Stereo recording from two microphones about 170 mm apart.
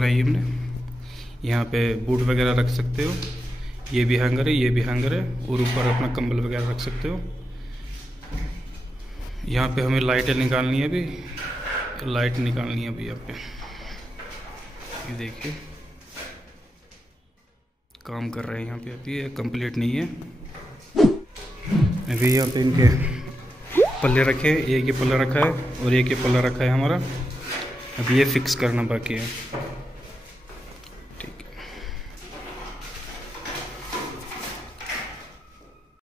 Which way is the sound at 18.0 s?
Centre (ahead or behind).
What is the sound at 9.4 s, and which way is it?
A man's voice, centre (ahead or behind).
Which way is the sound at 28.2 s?
Centre (ahead or behind).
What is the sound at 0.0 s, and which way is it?
A man's voice, centre (ahead or behind).